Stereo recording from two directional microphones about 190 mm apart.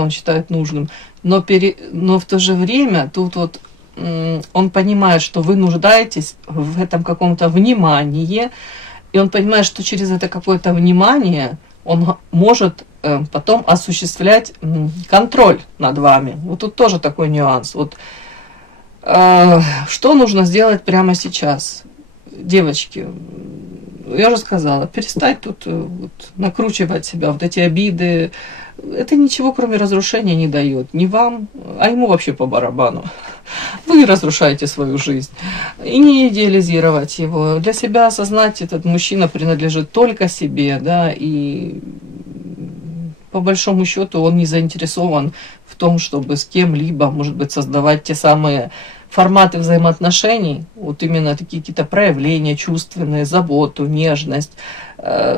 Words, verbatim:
он считает нужным, но, пере, но в то же время тут вот он понимает, что вы нуждаетесь в этом каком-то внимании, и он понимает, что через это какое-то внимание он может потом осуществлять контроль над вами. Вот тут тоже такой нюанс. Вот, что нужно сделать прямо сейчас? Девочки, я уже сказала, перестать тут вот, накручивать себя, вот эти обиды. Это ничего, кроме разрушения, не дает. Ни вам, а ему вообще по барабану. Вы разрушаете свою жизнь. И не идеализировать его. Для себя осознать, этот мужчина принадлежит только себе, да, и по большому счету он не заинтересован в том, чтобы с кем-либо, может быть, создавать те самые форматы взаимоотношений, вот именно такие какие-то проявления чувственные, заботу, нежность.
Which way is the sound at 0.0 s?
35° right (ahead or behind).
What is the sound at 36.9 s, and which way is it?
Speech, 25° right (ahead or behind).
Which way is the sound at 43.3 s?
30° right (ahead or behind).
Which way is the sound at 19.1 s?
35° right (ahead or behind).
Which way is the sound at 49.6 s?
25° right (ahead or behind).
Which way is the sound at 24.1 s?
35° right (ahead or behind).